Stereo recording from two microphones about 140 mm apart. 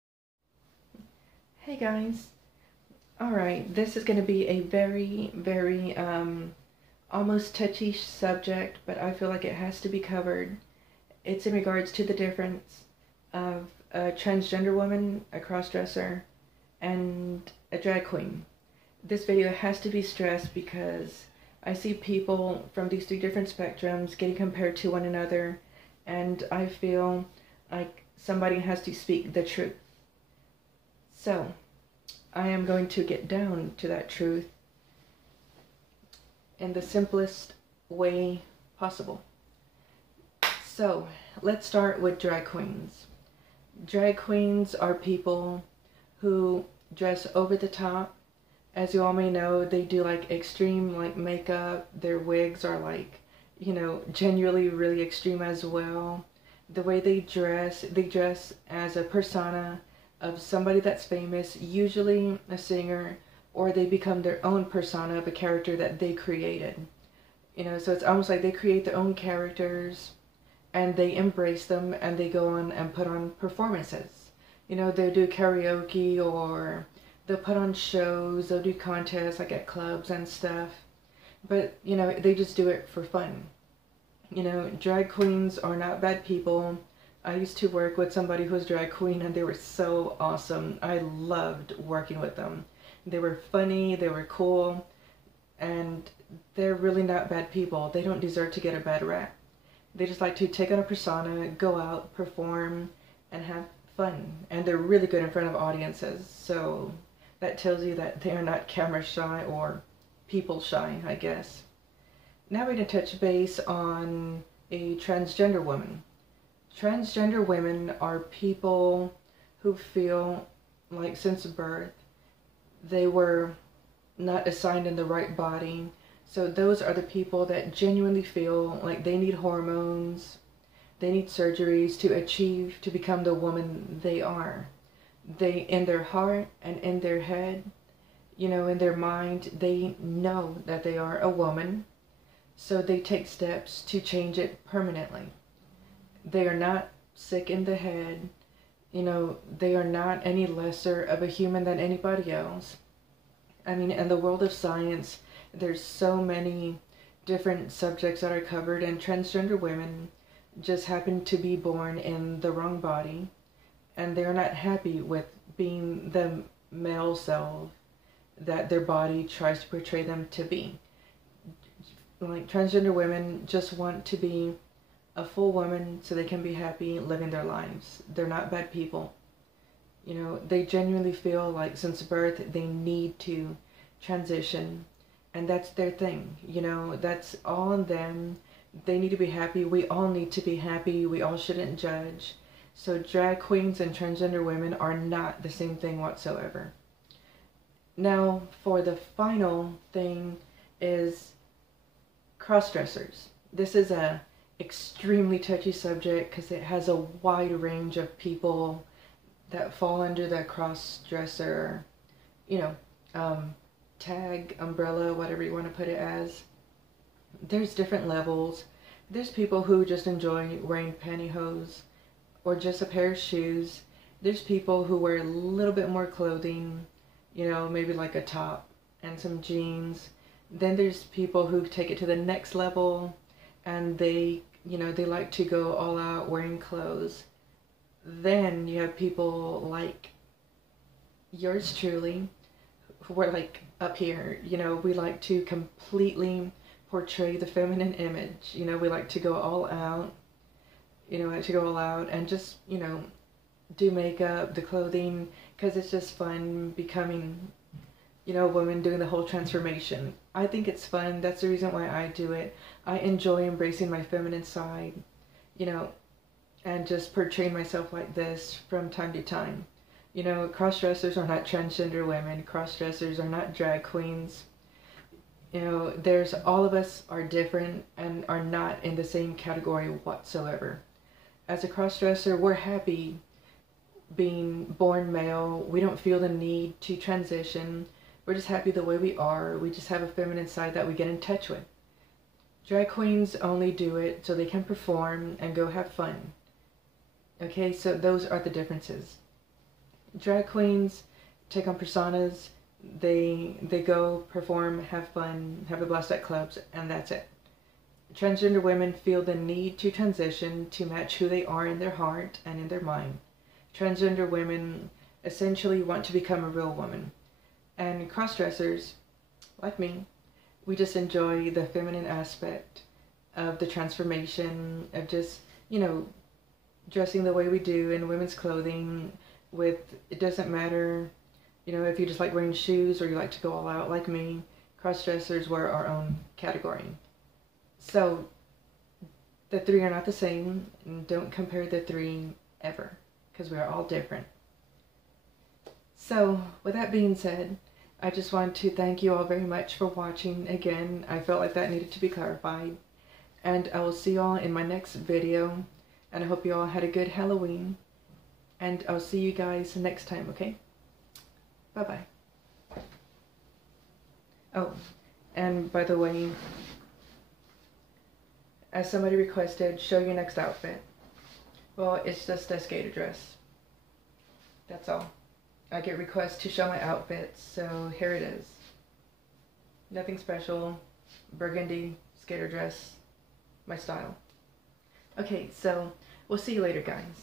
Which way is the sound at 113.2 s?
20° right (ahead or behind).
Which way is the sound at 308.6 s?
20° right (ahead or behind).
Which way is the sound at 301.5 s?
10° right (ahead or behind).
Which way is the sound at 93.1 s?
15° right (ahead or behind).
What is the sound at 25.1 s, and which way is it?
Speech, 5° left (ahead or behind).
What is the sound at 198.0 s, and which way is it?
Speech, 20° right (ahead or behind).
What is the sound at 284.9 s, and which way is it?
Speech, 15° right (ahead or behind).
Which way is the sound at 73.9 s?
20° right (ahead or behind).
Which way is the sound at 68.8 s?
20° right (ahead or behind).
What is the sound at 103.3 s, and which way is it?
Speech, 15° right (ahead or behind).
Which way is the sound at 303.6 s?
20° right (ahead or behind).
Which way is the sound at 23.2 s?
5° left (ahead or behind).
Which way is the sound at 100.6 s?
15° right (ahead or behind).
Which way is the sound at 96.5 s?
15° right (ahead or behind).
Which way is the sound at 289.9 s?
20° right (ahead or behind).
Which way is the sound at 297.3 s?
20° right (ahead or behind).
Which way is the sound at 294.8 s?
20° right (ahead or behind).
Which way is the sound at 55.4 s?
20° right (ahead or behind).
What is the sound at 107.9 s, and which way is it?
Speech, 15° right (ahead or behind).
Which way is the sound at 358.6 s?
20° right (ahead or behind).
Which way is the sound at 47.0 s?
20° right (ahead or behind).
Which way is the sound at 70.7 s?
20° right (ahead or behind).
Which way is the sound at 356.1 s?
20° right (ahead or behind).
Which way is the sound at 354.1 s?
15° right (ahead or behind).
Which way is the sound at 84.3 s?
15° right (ahead or behind).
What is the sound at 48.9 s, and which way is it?
Speech, 20° right (ahead or behind).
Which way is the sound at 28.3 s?
5° left (ahead or behind).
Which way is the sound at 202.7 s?
20° right (ahead or behind).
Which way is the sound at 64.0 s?
20° right (ahead or behind).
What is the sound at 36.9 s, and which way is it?
Speech, 10° right (ahead or behind).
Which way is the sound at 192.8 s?
25° right (ahead or behind).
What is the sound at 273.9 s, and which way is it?
Speech, 25° right (ahead or behind).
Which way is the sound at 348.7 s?
20° right (ahead or behind).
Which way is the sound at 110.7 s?
15° right (ahead or behind).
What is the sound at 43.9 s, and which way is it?
Speech, 15° right (ahead or behind).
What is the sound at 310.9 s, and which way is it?
Speech, 20° right (ahead or behind).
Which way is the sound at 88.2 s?
20° right (ahead or behind).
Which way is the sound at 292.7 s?
20° right (ahead or behind).